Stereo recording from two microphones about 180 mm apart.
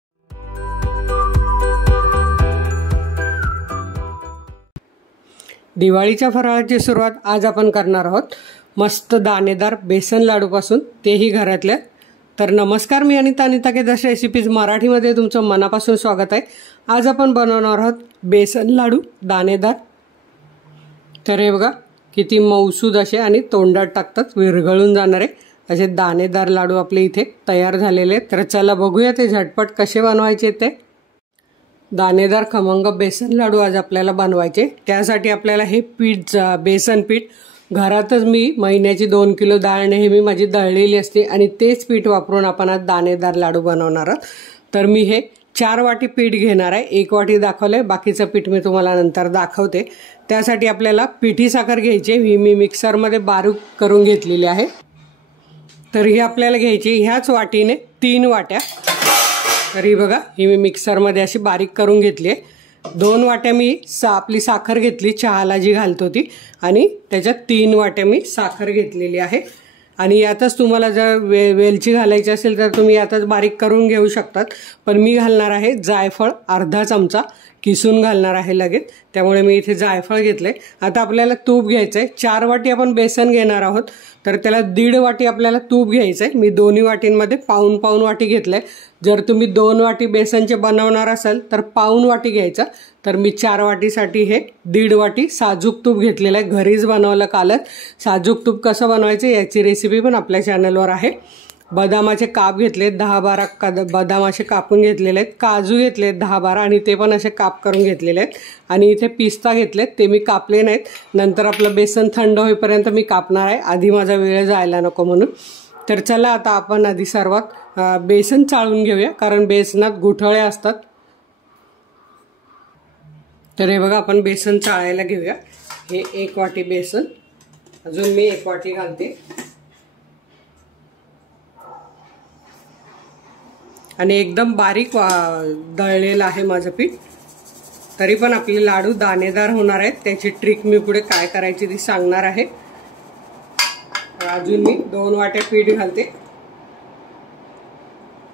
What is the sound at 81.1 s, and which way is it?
Speech, 35° right (ahead or behind).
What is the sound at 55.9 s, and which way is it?
Speech, 55° right (ahead or behind).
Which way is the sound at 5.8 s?
30° right (ahead or behind).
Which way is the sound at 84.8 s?
35° right (ahead or behind).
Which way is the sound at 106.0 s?
35° right (ahead or behind).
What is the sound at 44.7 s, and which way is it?
Speech, 40° right (ahead or behind).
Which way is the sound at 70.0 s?
55° right (ahead or behind).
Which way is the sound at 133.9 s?
70° right (ahead or behind).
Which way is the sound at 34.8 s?
55° right (ahead or behind).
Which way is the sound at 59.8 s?
60° right (ahead or behind).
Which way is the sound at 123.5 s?
30° right (ahead or behind).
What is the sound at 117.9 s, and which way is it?
Speech, 50° right (ahead or behind).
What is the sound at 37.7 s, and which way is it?
Speech, 40° right (ahead or behind).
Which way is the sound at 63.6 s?
40° right (ahead or behind).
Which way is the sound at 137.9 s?
70° right (ahead or behind).